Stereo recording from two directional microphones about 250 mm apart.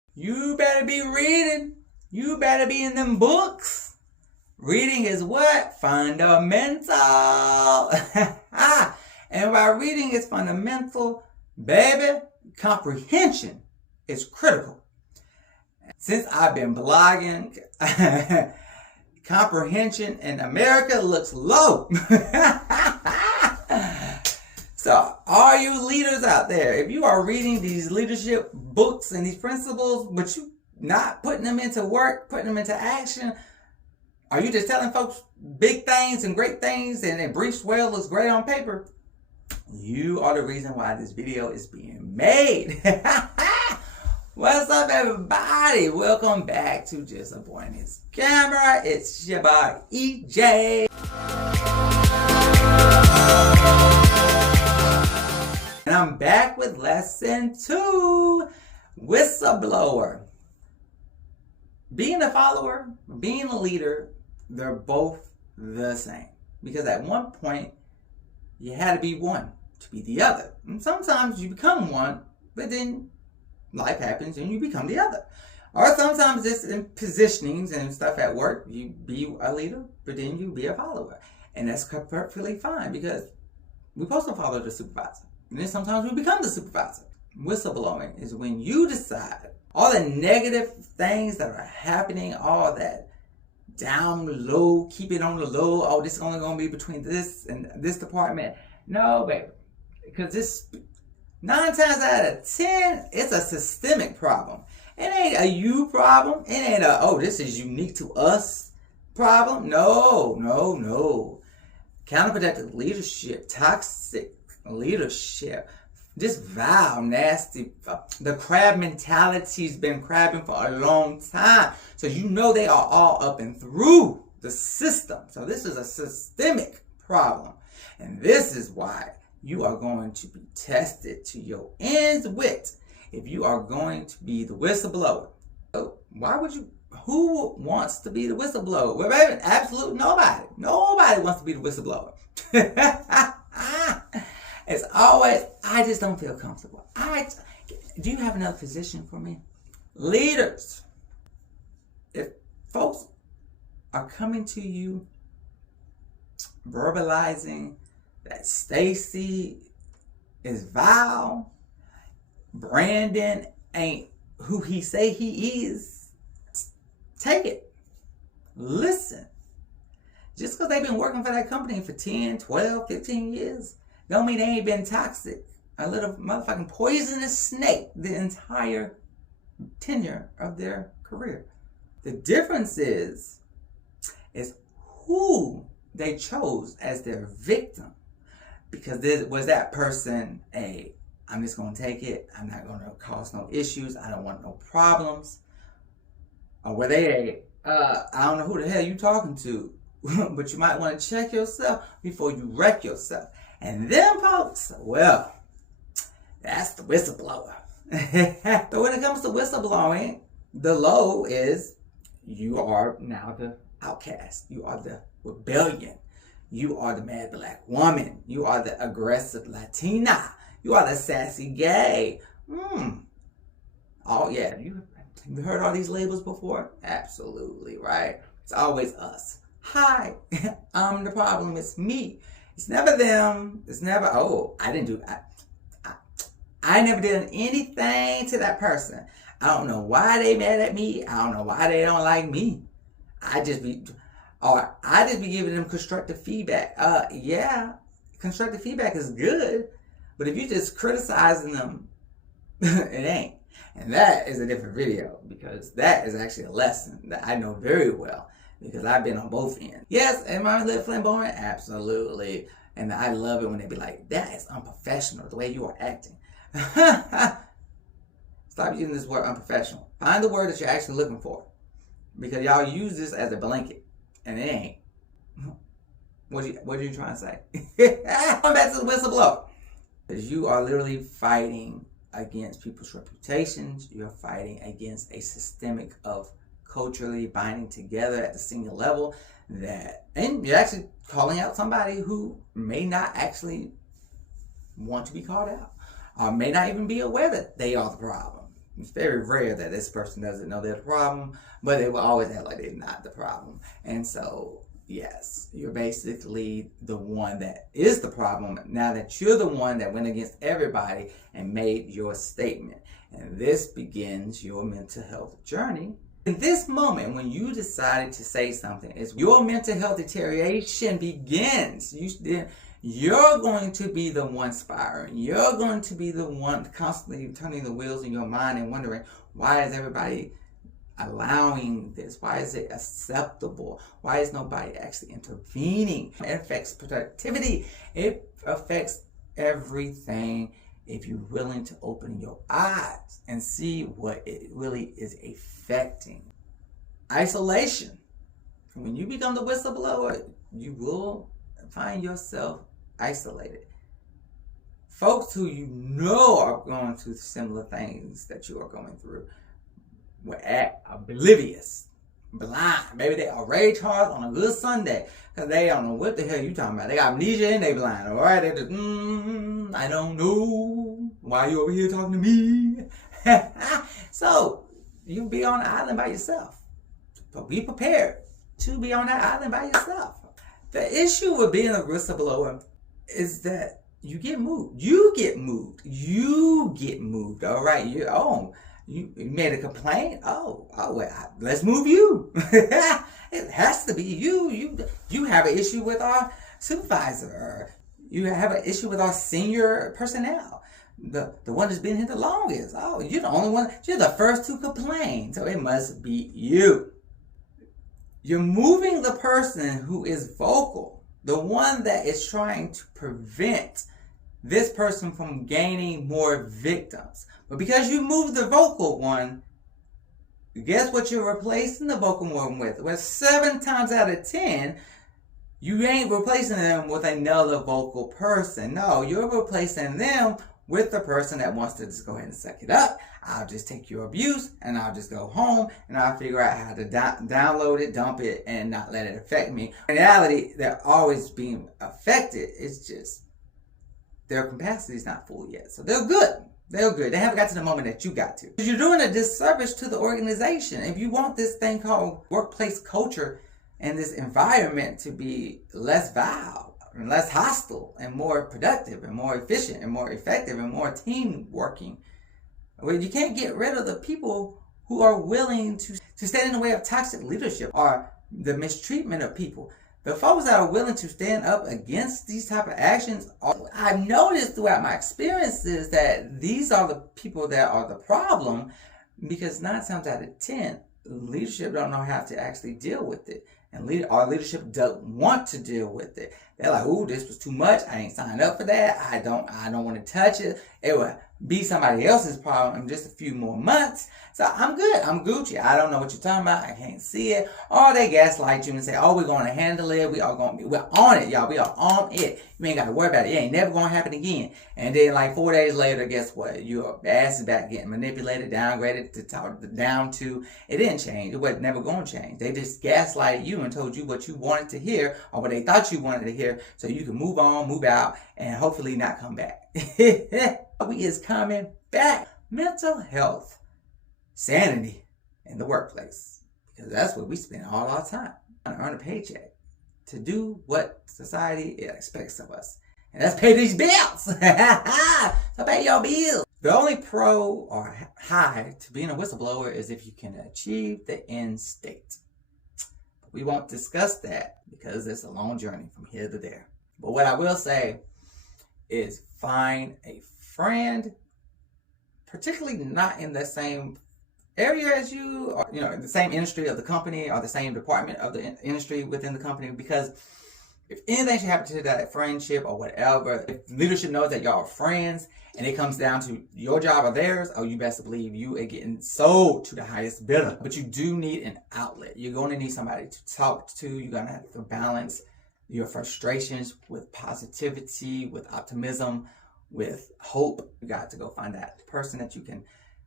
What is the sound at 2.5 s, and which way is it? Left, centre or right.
Speech, centre.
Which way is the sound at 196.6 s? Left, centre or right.
Right.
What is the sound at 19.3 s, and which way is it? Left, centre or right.
Speech, right.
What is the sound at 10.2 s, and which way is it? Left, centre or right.
Speech, right.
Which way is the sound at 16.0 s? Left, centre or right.
Right.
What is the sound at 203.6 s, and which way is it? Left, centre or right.
Speech, right.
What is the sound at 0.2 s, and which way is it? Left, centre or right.
Male singing, right.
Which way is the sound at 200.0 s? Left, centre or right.
Right.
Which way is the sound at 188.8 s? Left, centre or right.
Right.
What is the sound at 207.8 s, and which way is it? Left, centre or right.
Speech, right.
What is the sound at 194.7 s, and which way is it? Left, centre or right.
Speech, right.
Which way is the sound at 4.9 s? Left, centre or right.
Right.